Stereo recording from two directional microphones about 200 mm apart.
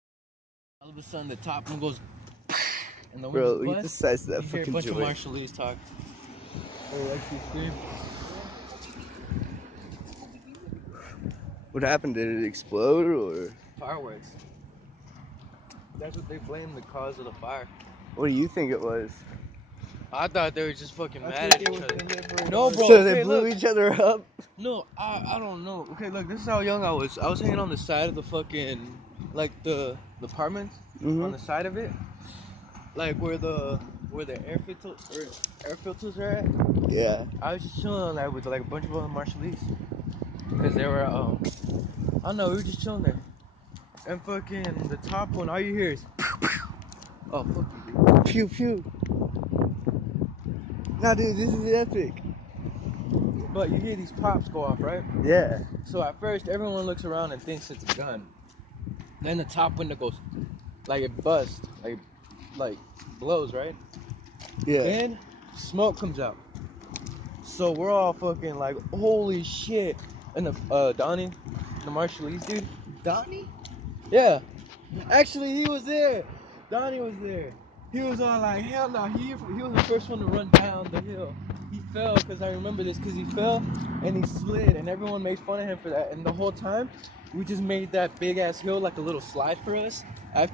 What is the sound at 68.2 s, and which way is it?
Speech, 15° right (ahead or behind).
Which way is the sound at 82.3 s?
30° right (ahead or behind).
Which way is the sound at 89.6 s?
40° right (ahead or behind).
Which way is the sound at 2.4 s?
45° right (ahead or behind).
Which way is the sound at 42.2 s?
20° right (ahead or behind).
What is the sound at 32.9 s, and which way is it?
Speech, centre (ahead or behind).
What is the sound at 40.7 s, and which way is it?
Speech, 5° right (ahead or behind).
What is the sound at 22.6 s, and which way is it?
Speech, 25° right (ahead or behind).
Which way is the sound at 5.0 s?
30° right (ahead or behind).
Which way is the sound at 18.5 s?
15° right (ahead or behind).